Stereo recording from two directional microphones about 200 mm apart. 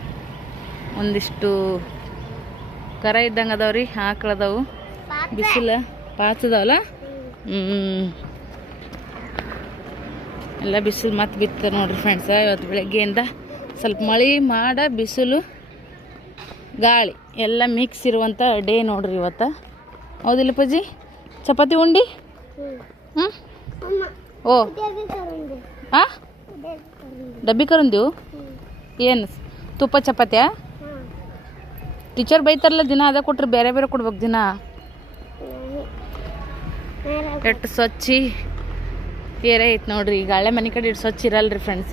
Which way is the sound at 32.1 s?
25° left (ahead or behind).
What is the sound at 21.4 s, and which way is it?
Speech, 30° left (ahead or behind).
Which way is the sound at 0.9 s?
15° left (ahead or behind).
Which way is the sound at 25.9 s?
25° left (ahead or behind).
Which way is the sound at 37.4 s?
15° left (ahead or behind).